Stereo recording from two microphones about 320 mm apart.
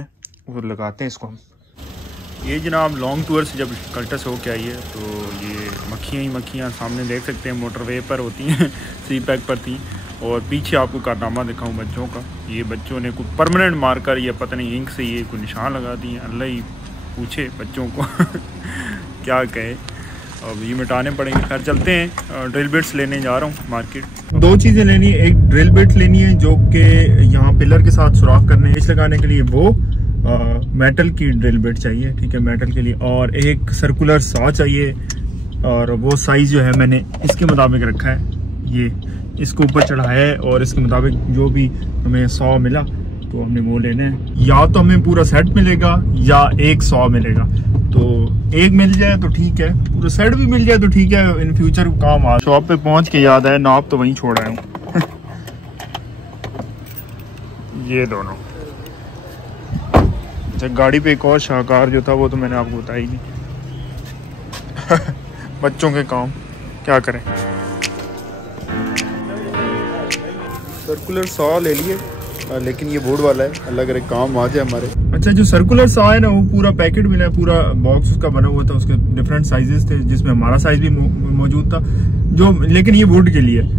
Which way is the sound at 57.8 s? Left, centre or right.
Centre.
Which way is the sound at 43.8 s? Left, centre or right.
Centre.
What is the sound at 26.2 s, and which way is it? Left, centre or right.
Speech, centre.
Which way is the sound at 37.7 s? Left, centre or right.
Centre.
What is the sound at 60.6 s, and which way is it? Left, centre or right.
Speech, centre.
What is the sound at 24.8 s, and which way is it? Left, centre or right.
Speech, right.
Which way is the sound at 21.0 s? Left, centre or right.
Centre.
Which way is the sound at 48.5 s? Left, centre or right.
Centre.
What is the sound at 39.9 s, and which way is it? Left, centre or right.
Speech, centre.